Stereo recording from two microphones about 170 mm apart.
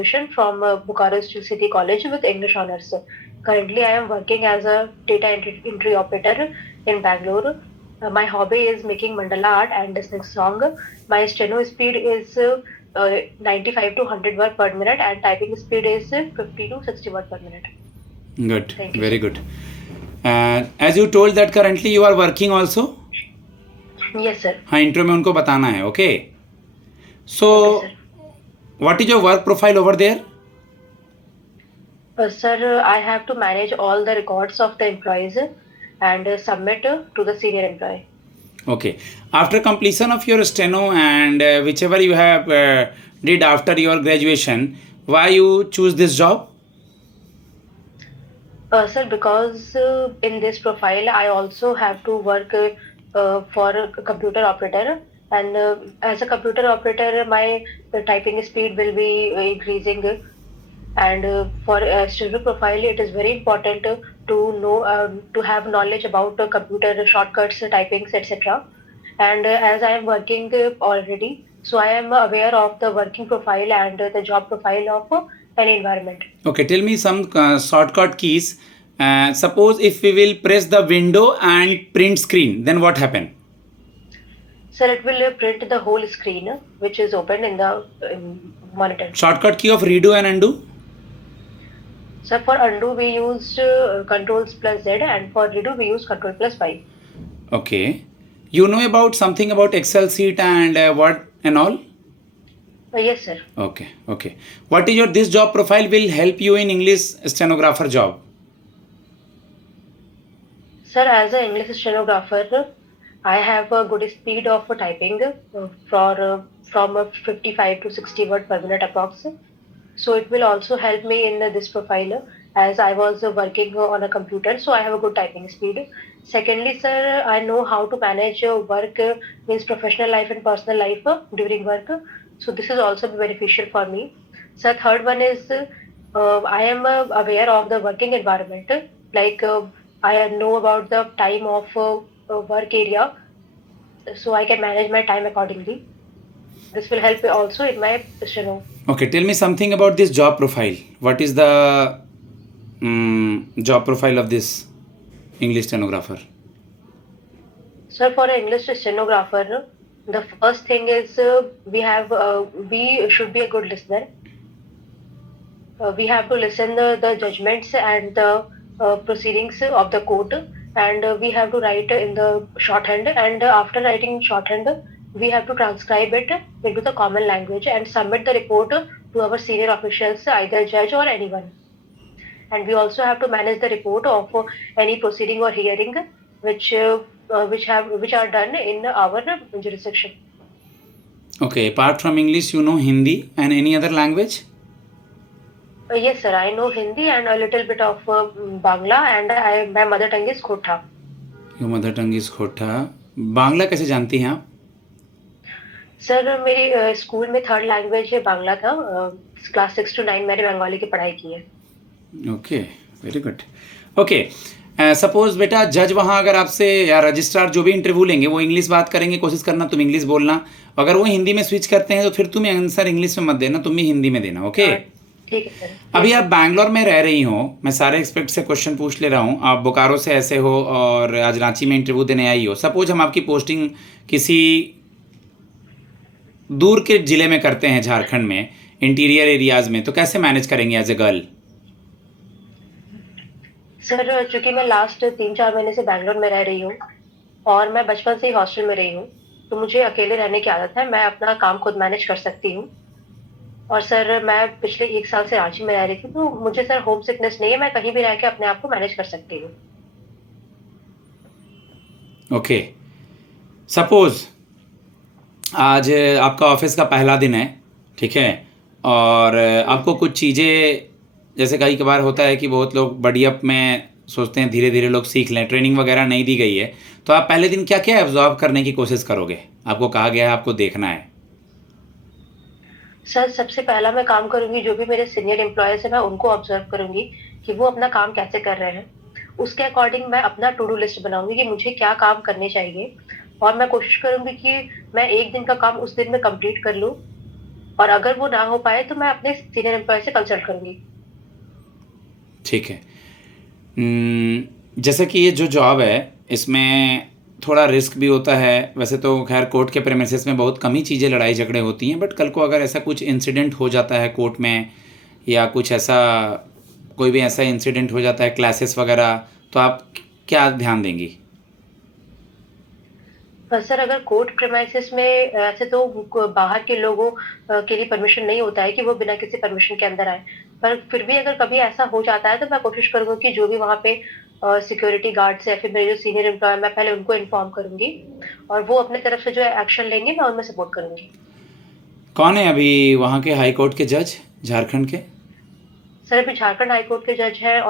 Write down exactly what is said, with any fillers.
from uh, Bucharest City College with English Honours. Currently, I am working as a data entry, entry operator in Bangalore. Uh, my hobby is making mandala art and listening song. My steno speed is uh, uh, ninety-five to one hundred word per minute, and typing speed is uh, fifty to sixty word per minute. Good. Thank you. Very good. Uh, as you told that currently you are working also? Yes, sir. हाँ, intro में उनको बताना है, okay? So, okay, what is your work profile over there? Uh, sir, I have to manage all the records of the employees and uh, submit uh, to the senior employee. Okay. After completion of your steno and uh, whichever you have uh, did after your graduation, why you choose this job? Uh, sir, because uh, in this profile, I also have to work uh, uh, for a computer operator. And uh, as a computer operator, my uh, typing speed will be uh, increasing. And uh, for a student profile, it is very important uh, to know, um, to have knowledge about uh, computer shortcuts, uh, typings, et cetera. And uh, as I am working uh, already, so I am aware of the working profile and uh, the job profile of uh, an environment. Okay, tell me some uh, shortcut keys. Uh, suppose if we will press the window and print screen, then what happen? Sir, it will print the whole screen which is open in the um, monitor. Shortcut key of redo and undo? Sir, for undo we use uh, controls plus Z, and for redo we use control plus Y. Okay. You know about something about Excel sheet and uh, what and all? Uh, yes, sir. Okay, okay. What is your this job profile will help you in English stenographer job? Sir, as an English stenographer, I have a good speed of typing uh, for uh, from uh, fifty-five to sixty word per minute approx. So it will also help me in uh, this profile as I was uh, working uh, on a computer, so I have a good typing speed. Secondly, sir, I know how to manage uh, work, uh, means professional life and personal life uh, during work. So this is also beneficial for me. So third one is uh, I am uh, aware of the working environment. Like uh, I know about the time of uh, uh, work area, so I can manage my time accordingly. This will help also in my steno. Okay, tell me something about this job profile. What is the um, job profile of this English stenographer? Sir, for an English stenographer, the first thing is uh, we have uh, we should be a good listener. Uh, we have to listen the, the judgments and the uh, proceedings of the court, and uh, we have to write in the shorthand, and uh, after writing shorthand, we have to transcribe it into the common language and submit the report to our senior officials, either judge or anyone. And we also have to manage the report of uh, any proceeding or hearing which uh, uh, which have which are done in our jurisdiction. Okay, apart from English, you know Hindi and any other language? Uh, yes, sir. I know Hindi and a little bit of uh, Bangla, and I my mother tongue is Khota. Your mother tongue is Khota. Bangla कैसे जानती हैं आप? Sir मेरी school में third language है बांग्ला था. Class six to nine मैंने बंगाली की पढ़ाई की है. Okay, very good. Okay, suppose बेटा जज वहाँ अगर आपसे या रजिस्ट्रार जो भी इंटरव्यू लेंगे वो इंग्लिश बात करेंगे, कोशिश करना तुम इंग्लिश बोलना. अगर वो हिंदी में स्विच करते हैं तो फिर तुम आंसर इंग्लिश में मत देना, तुम भी हिंदी में देना. ओके, ठीक है सर. अभी आप बैंगलोर में रह रही हो, मैं सारे एक्सपर्ट से क्वेश्चन पूछ ले रहा हूँ. आप बोकारो से ऐसे हो और आज रांची में इंटरव्यू देने आई हो. सपोज हम आपकी पोस्टिंग किसी दूर के जिले में करते हैं झारखंड में, इंटीरियर एरियाज में, तो कैसे मैनेज करेंगे एज ए गर्ल? सर चूंकि मैं लास्ट तीन चार महीने से बैंगलोर में रह रही हूँ और मैं बचपन से ही हॉस्टल में रही हूँ, तो मुझे अकेले रहने की आदत है. मैं अपना काम खुद मैनेज कर सकती हूँ. और सर मैं पिछले एक साल से रांची में रह रही थी, तो मुझे सर होम सिकनेस नहीं है. मैं कहीं भी रह के अपने आप को मैनेज कर सकती हूँ. ओके, सपोज आज आपका ऑफिस का पहला दिन है, ठीक है, और आपको कुछ चीज़ें, जैसे कई बार होता है कि बहुत लोग बडी अप में सोचते हैं धीरे धीरे लोग सीख लें, ट्रेनिंग वगैरह नहीं दी गई है, तो आप पहले दिन क्या क्या एब्जॉर्ब करने की कोशिश करोगे? आपको कहा गया है आपको देखना है. सर सबसे पहला मैं काम करूंगी, जो भी मेरे सीनियर एम्प्लॉयज हैं मैं उनको ऑब्जर्व करूंगी कि वो अपना काम कैसे कर रहे हैं. उसके अकॉर्डिंग मैं अपना टू डू लिस्ट बनाऊंगी कि मुझे क्या काम करने चाहिए, और मैं कोशिश करूंगी कि मैं एक दिन का काम उस दिन में कंप्लीट कर लूं, और अगर वो ना हो पाए तो मैं अपने सीनियर एम्प्लॉय से कंसल्ट करूंगी. ठीक है. जैसे कि ये जो जॉब है इसमें थोड़ा रिस्क भी होता है. वैसे तो खैर कोर्ट के प्रेमिसेस में बहुत कम ही चीज़ें लड़ाई झगड़े होती हैं, बट कल को अगर ऐसा कुछ इंसिडेंट हो जाता है कोर्ट में, या कुछ ऐसा कोई भी ऐसा इंसिडेंट हो जाता है क्लासेस वगैरह, तो आप क्या ध्यान देंगी? सर अगर कोर्ट प्रेमाइसेस में ऐसे तो बाहर के लोगों के लिए परमिशन नहीं होता है कि वो बिना किसी परमिशन के अंदर आए, पर फिर भी अगर कभी ऐसा हो जाता है तो मैं कोशिश करूंगी कि जो भी वहाँ पे सिक्योरिटी गार्ड्स है, फिर मेरे जो सीनियर एम्प्लॉय, मैं पहले उनको इन्फॉर्म करूंगी और वो अपने तरफ से जो एक्शन लेंगे मैं उनमें सपोर्ट करूंगी. कौन है अभी वहाँ के हाई कोर्ट के जज झारखंड के? सर अभी झारखंड हाई कोर्ट के जज है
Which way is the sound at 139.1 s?
30° left (ahead or behind).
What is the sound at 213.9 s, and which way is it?
Speech, centre (ahead or behind).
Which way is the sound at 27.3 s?
5° left (ahead or behind).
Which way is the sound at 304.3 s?
Centre (ahead or behind).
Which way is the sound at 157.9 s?
25° left (ahead or behind).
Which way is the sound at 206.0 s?
25° left (ahead or behind).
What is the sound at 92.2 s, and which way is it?
Speech, 25° left (ahead or behind).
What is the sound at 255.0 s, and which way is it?
A woman's voice, 25° left (ahead or behind).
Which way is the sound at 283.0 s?
25° left (ahead or behind).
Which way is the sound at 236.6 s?
Centre (ahead or behind).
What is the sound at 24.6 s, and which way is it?
Speech, centre (ahead or behind).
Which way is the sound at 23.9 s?
25° left (ahead or behind).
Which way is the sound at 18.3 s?
5° left (ahead or behind).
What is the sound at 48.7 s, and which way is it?
Speech, 30° left (ahead or behind).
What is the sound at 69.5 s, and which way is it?
Speech, 25° left (ahead or behind).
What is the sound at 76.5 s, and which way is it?
Speech, centre (ahead or behind).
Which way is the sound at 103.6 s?
Centre (ahead or behind).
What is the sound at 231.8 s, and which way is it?
Speech, centre (ahead or behind).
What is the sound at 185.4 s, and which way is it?
A woman's voice, 25° left (ahead or behind).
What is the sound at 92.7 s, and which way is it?
Speech, 25° left (ahead or behind).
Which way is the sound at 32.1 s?
25° left (ahead or behind).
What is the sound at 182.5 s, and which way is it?
A woman's voice, 25° left (ahead or behind).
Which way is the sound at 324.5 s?
30° left (ahead or behind).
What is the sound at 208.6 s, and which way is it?
Speech, 25° left (ahead or behind).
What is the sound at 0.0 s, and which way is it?
Speech, 25° left (ahead or behind).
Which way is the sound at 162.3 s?
25° left (ahead or behind).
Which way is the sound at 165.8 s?
25° left (ahead or behind).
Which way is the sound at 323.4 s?
30° left (ahead or behind).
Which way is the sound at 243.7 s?
25° left (ahead or behind).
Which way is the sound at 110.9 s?
25° left (ahead or behind).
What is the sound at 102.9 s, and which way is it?
Speech, 30° left (ahead or behind).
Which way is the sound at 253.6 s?
25° left (ahead or behind).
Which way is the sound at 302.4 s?
Centre (ahead or behind).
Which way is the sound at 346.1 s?
25° left (ahead or behind).